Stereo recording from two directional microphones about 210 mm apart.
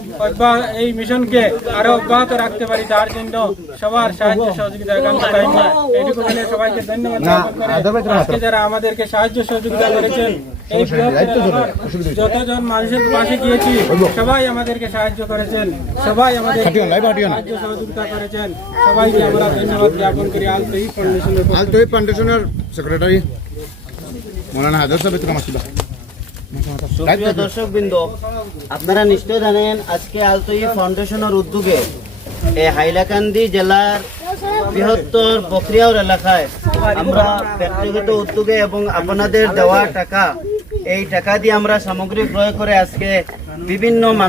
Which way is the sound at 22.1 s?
60° left (ahead or behind).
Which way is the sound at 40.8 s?
5° left (ahead or behind).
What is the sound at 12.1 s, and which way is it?
A man's voice, 25° left (ahead or behind).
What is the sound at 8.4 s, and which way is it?
Speech, 10° left (ahead or behind).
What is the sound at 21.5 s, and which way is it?
Speech, 60° left (ahead or behind).